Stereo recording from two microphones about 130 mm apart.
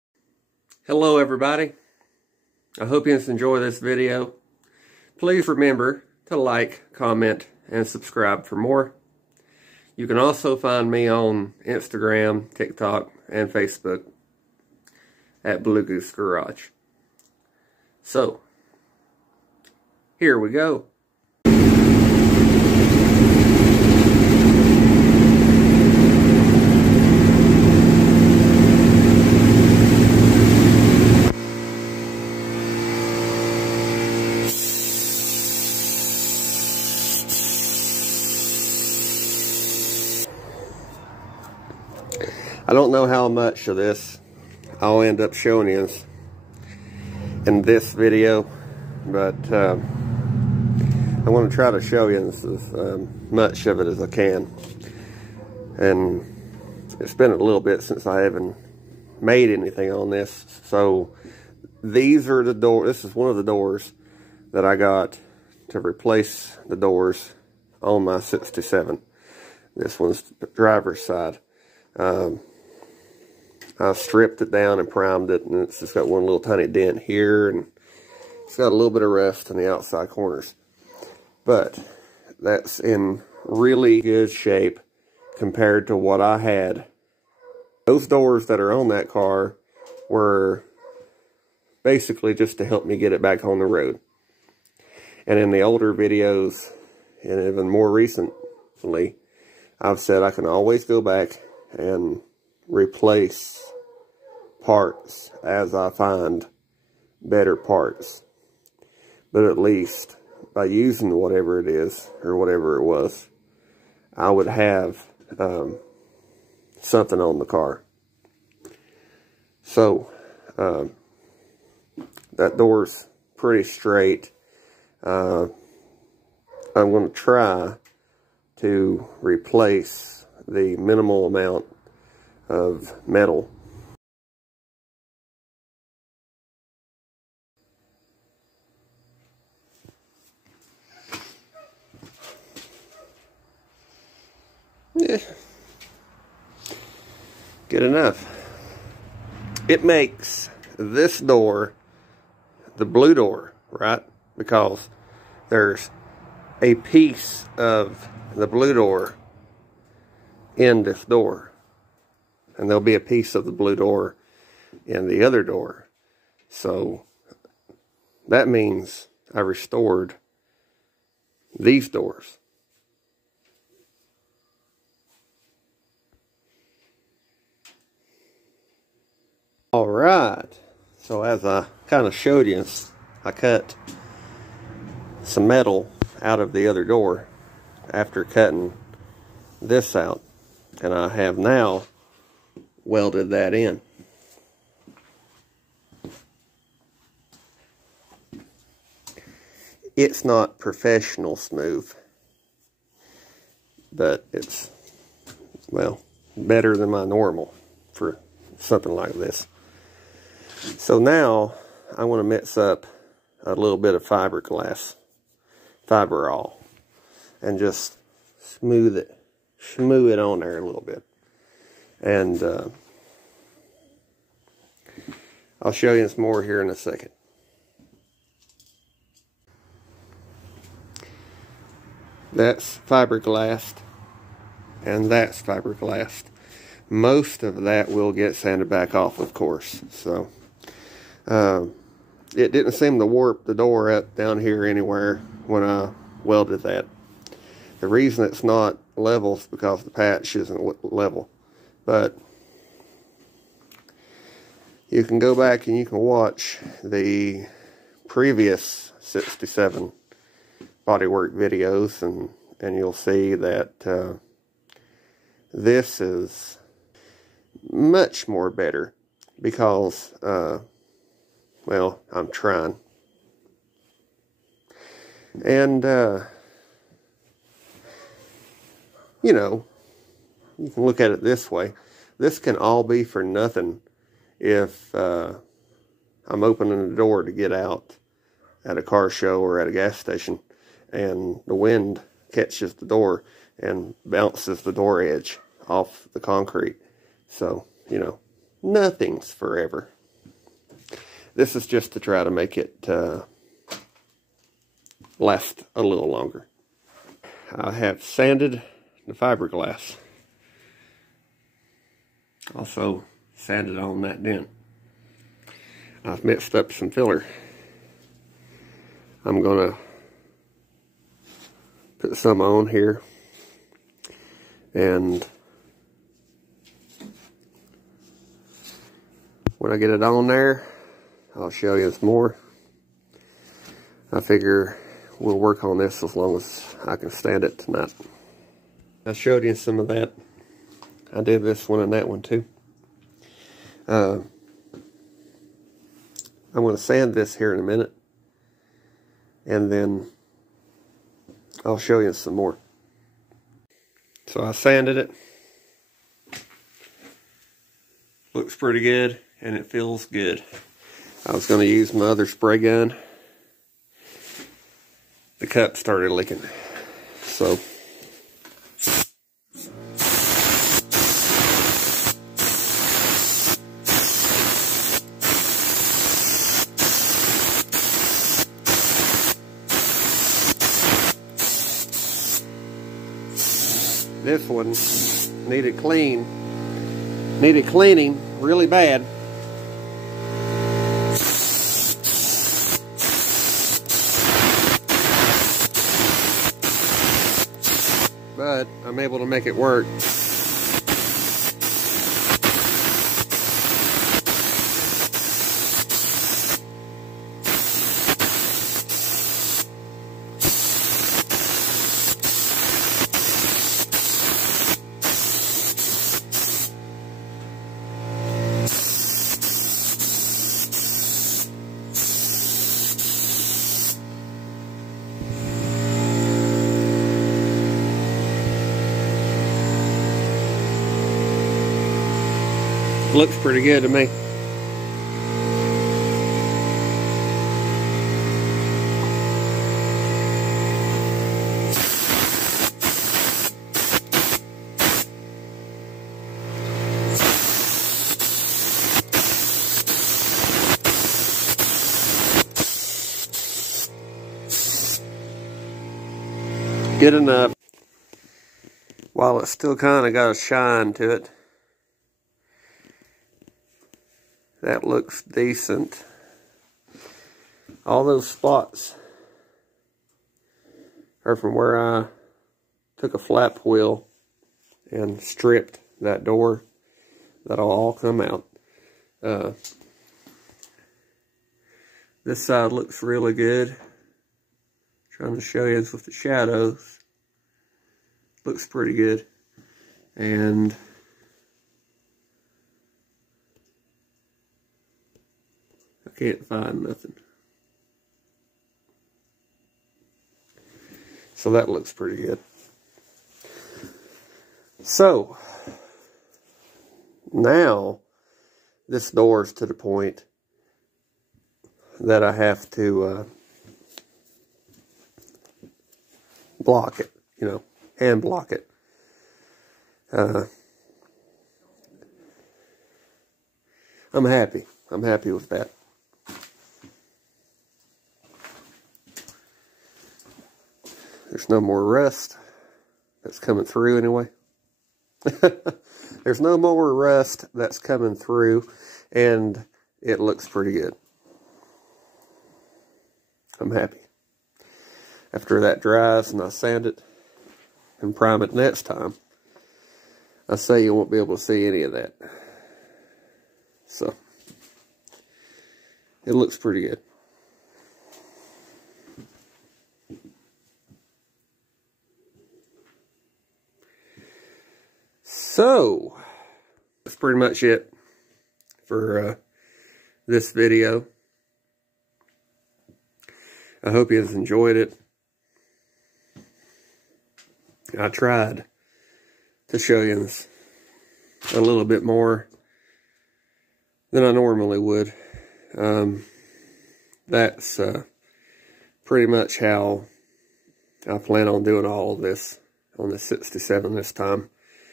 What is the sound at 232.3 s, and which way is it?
Speech, centre (ahead or behind).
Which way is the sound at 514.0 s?
40° right (ahead or behind).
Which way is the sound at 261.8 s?
5° right (ahead or behind).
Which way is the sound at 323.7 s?
15° right (ahead or behind).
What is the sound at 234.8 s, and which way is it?
Speech, centre (ahead or behind).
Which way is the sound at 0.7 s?
5° right (ahead or behind).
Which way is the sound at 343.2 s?
Centre (ahead or behind).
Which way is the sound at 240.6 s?
5° right (ahead or behind).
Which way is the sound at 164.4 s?
20° right (ahead or behind).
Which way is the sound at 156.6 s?
10° right (ahead or behind).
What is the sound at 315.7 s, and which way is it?
Speech, 10° right (ahead or behind).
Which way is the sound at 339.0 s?
5° left (ahead or behind).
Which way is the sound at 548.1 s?
30° right (ahead or behind).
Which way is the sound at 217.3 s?
5° left (ahead or behind).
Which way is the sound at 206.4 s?
10° right (ahead or behind).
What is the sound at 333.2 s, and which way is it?
Speech, 25° right (ahead or behind).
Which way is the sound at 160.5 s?
10° right (ahead or behind).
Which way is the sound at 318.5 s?
25° right (ahead or behind).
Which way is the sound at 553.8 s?
25° right (ahead or behind).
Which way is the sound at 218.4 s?
25° left (ahead or behind).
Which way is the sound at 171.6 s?
20° right (ahead or behind).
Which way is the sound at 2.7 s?
10° right (ahead or behind).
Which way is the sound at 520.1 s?
20° right (ahead or behind).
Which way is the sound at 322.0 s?
20° right (ahead or behind).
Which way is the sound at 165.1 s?
15° right (ahead or behind).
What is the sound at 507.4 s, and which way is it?
Speech, 25° right (ahead or behind).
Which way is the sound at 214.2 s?
15° right (ahead or behind).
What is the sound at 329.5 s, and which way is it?
Speech, 20° right (ahead or behind).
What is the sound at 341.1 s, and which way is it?
Speech, 5° left (ahead or behind).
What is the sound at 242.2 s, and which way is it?
Speech, centre (ahead or behind).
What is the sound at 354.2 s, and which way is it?
Speech, 10° right (ahead or behind).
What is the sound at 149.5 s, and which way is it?
Speech, 25° right (ahead or behind).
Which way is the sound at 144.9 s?
15° right (ahead or behind).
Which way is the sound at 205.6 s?
5° left (ahead or behind).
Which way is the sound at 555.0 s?
35° right (ahead or behind).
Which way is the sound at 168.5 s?
20° right (ahead or behind).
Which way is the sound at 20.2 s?
10° right (ahead or behind).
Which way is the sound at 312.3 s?
15° left (ahead or behind).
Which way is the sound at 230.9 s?
Centre (ahead or behind).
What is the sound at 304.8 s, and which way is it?
Speech, 5° right (ahead or behind).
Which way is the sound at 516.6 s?
25° right (ahead or behind).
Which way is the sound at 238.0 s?
5° right (ahead or behind).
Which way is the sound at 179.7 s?
10° left (ahead or behind).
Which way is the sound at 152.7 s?
15° right (ahead or behind).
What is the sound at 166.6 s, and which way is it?
Speech, 20° right (ahead or behind).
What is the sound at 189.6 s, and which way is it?
Speech, 5° right (ahead or behind).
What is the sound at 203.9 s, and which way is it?
Speech, 10° right (ahead or behind).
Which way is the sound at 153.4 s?
10° left (ahead or behind).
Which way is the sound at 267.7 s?
Centre (ahead or behind).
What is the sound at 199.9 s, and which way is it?
Speech, 10° right (ahead or behind).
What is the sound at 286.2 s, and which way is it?
Speech, centre (ahead or behind).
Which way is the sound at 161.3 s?
10° left (ahead or behind).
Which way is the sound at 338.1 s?
20° right (ahead or behind).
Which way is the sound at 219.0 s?
5° left (ahead or behind).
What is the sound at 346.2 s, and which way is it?
Speech, centre (ahead or behind).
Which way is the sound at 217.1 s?
5° right (ahead or behind).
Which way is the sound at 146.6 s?
50° right (ahead or behind).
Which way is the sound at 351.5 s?
Centre (ahead or behind).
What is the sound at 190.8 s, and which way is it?
Speech, 5° right (ahead or behind).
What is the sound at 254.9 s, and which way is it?
Speech, centre (ahead or behind).